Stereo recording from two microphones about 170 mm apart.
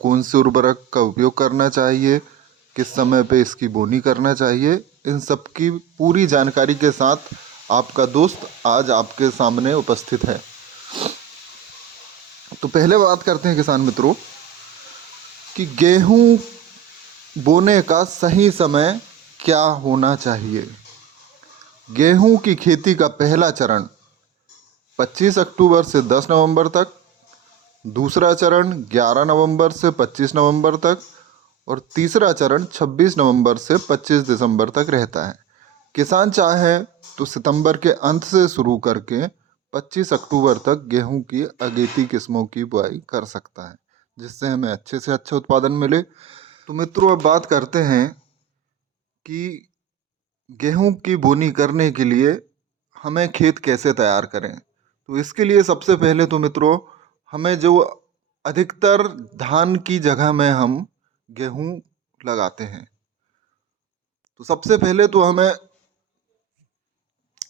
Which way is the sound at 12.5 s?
50° right (ahead or behind).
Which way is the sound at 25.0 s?
45° right (ahead or behind).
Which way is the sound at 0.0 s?
50° right (ahead or behind).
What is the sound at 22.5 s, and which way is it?
Speech, 45° right (ahead or behind).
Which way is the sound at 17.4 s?
45° right (ahead or behind).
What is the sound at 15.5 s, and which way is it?
Speech, 45° right (ahead or behind).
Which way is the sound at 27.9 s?
45° right (ahead or behind).